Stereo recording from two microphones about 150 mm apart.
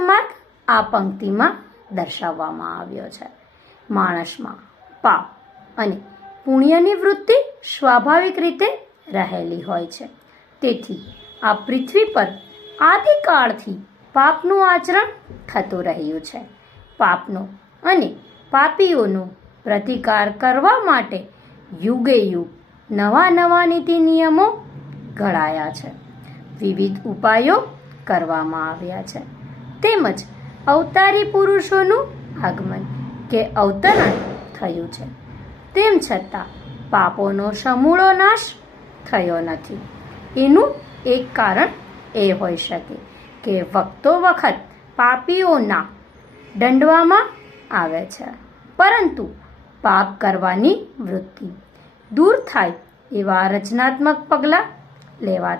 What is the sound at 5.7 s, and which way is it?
A woman's voice, 15° right (ahead or behind).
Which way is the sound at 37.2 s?
20° right (ahead or behind).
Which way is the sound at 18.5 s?
20° right (ahead or behind).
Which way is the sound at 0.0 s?
20° right (ahead or behind).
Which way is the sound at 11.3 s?
15° right (ahead or behind).